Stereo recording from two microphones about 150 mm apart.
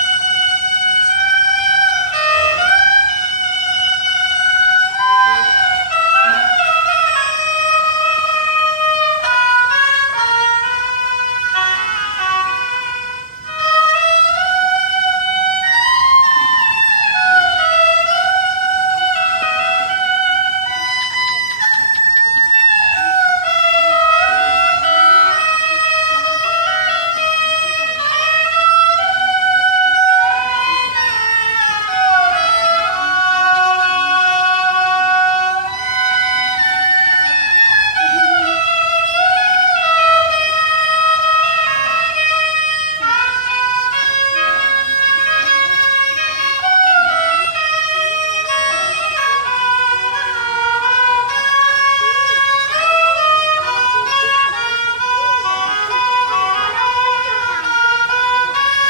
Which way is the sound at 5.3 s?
55° left (ahead or behind).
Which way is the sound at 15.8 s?
60° left (ahead or behind).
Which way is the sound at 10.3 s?
55° left (ahead or behind).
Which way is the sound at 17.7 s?
60° left (ahead or behind).